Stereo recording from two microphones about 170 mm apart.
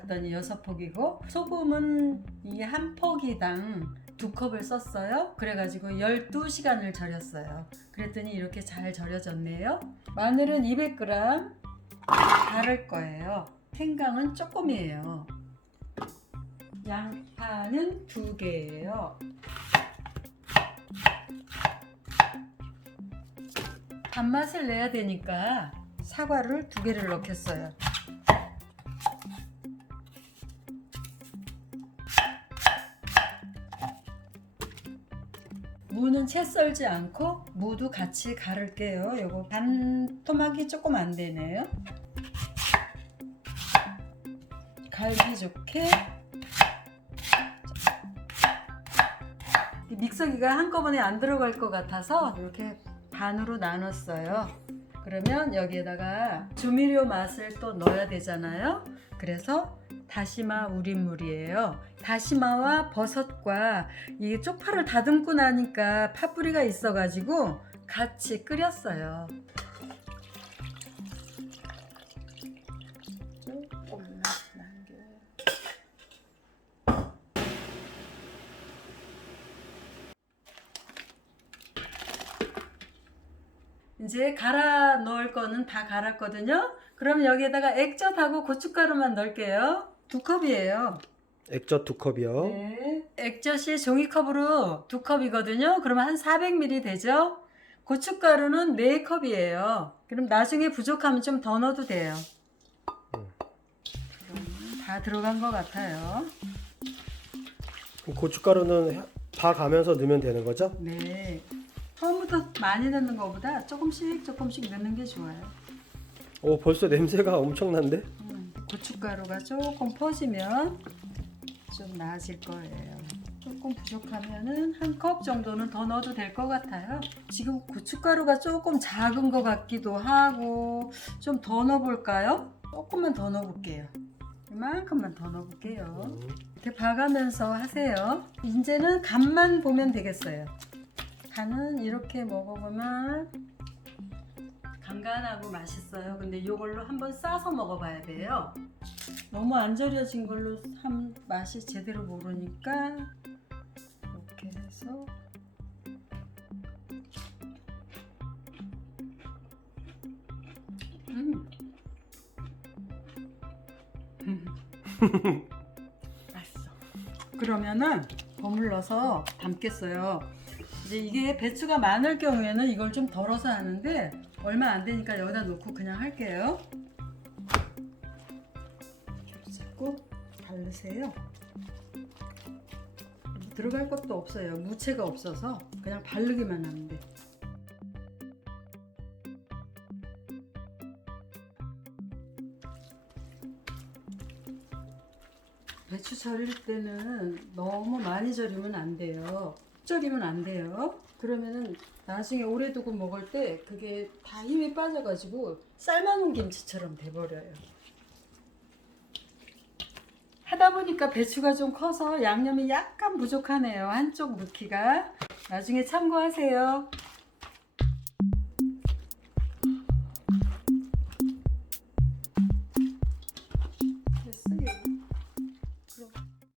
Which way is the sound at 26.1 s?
25° right (ahead or behind).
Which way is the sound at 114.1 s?
5° right (ahead or behind).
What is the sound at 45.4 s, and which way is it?
Chopping, 30° right (ahead or behind).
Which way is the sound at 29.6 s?
Centre (ahead or behind).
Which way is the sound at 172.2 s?
15° right (ahead or behind).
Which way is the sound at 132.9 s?
20° left (ahead or behind).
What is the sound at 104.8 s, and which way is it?
Speech, 10° right (ahead or behind).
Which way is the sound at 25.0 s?
40° right (ahead or behind).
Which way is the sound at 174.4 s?
75° right (ahead or behind).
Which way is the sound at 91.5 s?
10° right (ahead or behind).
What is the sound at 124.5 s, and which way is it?
Speech, centre (ahead or behind).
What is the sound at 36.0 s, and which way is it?
A woman's voice, 35° right (ahead or behind).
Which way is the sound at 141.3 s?
20° left (ahead or behind).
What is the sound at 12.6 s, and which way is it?
A woman's voice, 55° right (ahead or behind).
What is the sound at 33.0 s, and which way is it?
Chopping, 15° right (ahead or behind).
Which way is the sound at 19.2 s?
Centre (ahead or behind).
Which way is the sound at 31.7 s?
Centre (ahead or behind).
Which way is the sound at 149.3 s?
35° right (ahead or behind).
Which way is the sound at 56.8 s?
20° right (ahead or behind).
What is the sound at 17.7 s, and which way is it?
A woman's voice, 45° right (ahead or behind).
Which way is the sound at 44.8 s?
30° right (ahead or behind).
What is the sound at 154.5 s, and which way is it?
Speech, centre (ahead or behind).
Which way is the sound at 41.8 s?
10° right (ahead or behind).